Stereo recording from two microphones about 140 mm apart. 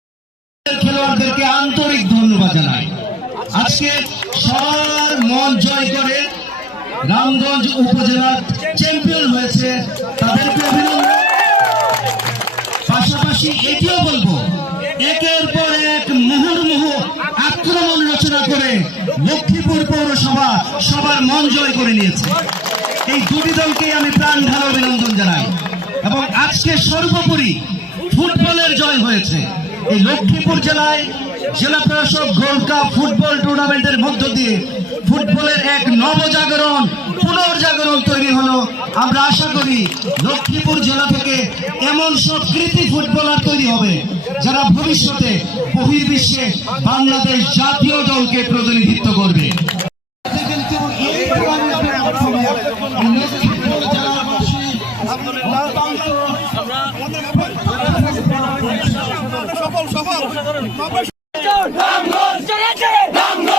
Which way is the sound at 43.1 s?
25° right (ahead or behind).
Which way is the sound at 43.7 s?
25° right (ahead or behind).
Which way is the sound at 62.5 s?
20° right (ahead or behind).